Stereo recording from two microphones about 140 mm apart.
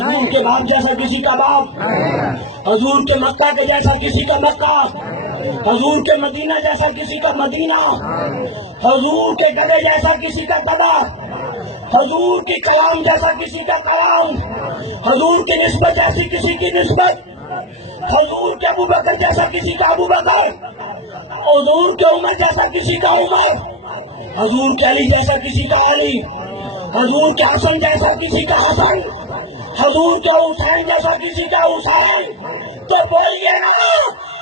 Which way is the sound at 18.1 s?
50° right (ahead or behind).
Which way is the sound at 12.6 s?
45° right (ahead or behind).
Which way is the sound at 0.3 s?
50° right (ahead or behind).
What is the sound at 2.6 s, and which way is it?
Speech, 45° right (ahead or behind).